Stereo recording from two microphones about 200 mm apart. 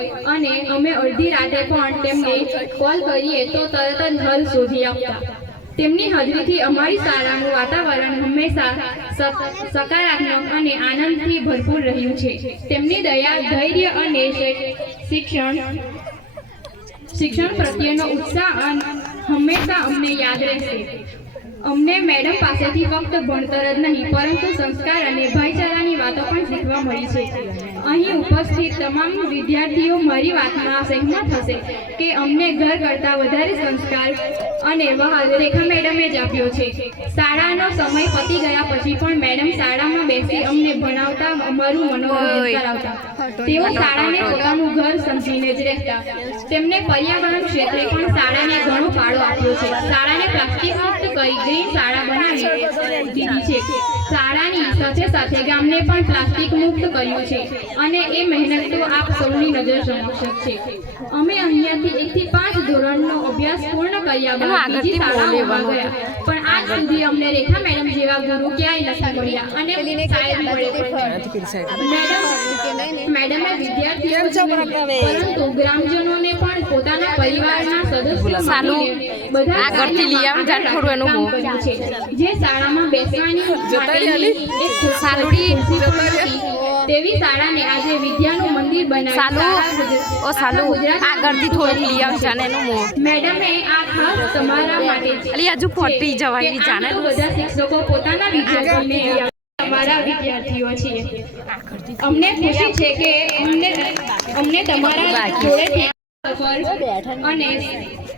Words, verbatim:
અને અમે અડધી રાતે પણ તેમને કોલ કરીએ તો તરત જ હલ શોધી આપતા. તેમની હાજરીથી અમારી શાળાનું વાતાવરણ હંમેશા સકારાત્મક અને આનંદથી ભરપૂર રહ્યું છે. તેમની દયા, ધૈર્ય અને શિક્ષણ શિક્ષણ પ્રત્યેનો ઉત્સાહ હંમેશા અમને યાદ રહેશે. અમને મેડમ પાસેથી ફક્ત ભણતર જ નહીં પરંતુ સંસ્કાર અને ભાઈચારાની વાતો પણ શીખવા મળી છે. અહીં ઉપસ્થિત તમામ વિદ્યાર્થીઓ મારી વાતમાં સહેમત હશે કે અમને ઘર કરતાં વધારે સંસ્કાર અને વહાલ રેખા મેડમે જ આપ્યો છે. શાળાનો સમય પતી ગયા પછી પણ મેડમ શાળામાં બેસી અમને ભણાવતા, અમારું મનોરંજન કરાવતા. તેઓ શાળાને પોતાનું ઘર સમજીને જ રહેતા. તેમને પર્યાવરણ ક્ષેત્રે પણ શાળાને ઘણો ફાળો આપ્યો છે. શાળાને પ્લાસ્ટિક મુક્ત કરી ગ્રીન શાળા બનાવી દીધી છે. શાળાની સાથે સાથે ગામને પણ પ્લાસ્ટિક મુક્ત કર્યું છે અને એ મહેનત તો આપ સૌની નજર સમક્ષ છે. અમે અહીંયાથી એક થી પાંચ ધોરણનો અભ્યાસ પૂર્ણ કર્યા બાદ બીજી શાળાઓમાં ગયા, પણ આજ સુધી અમને રેખા મેડમ જેવા ગુરુ ક્યાંય નથી મળ્યા અને શાયદ મળે પણ મેડમે વિદ્યાર્થીઓ પરંતુ ગ્રામજનોને પણ પોતાના પરિવારના સદસ્યો બધા જે શાળામાં બેસવાની તેવી શાળાને આજે વિદ્યાનું મંદિર બનાવી મેડમે આ ખાસ તમારા માટે બધા શિક્ષકો પોતાના વિદ્યાર્થીઓને અમારા વિદ્યાર્થીઓ છીએ. અમને ખુશી છે કે અમને અમને તમારા જોડેથી અને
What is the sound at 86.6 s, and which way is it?
A woman's voice, 50° left (ahead or behind).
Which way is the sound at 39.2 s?
60° left (ahead or behind).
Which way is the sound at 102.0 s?
45° left (ahead or behind).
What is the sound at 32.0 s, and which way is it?
A woman's voice, 60° left (ahead or behind).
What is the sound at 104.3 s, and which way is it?
A woman's voice, 35° left (ahead or behind).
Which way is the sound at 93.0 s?
55° left (ahead or behind).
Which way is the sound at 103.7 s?
50° right (ahead or behind).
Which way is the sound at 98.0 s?
60° left (ahead or behind).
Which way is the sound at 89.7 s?
5° right (ahead or behind).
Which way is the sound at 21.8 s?
55° left (ahead or behind).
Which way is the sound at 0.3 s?
55° left (ahead or behind).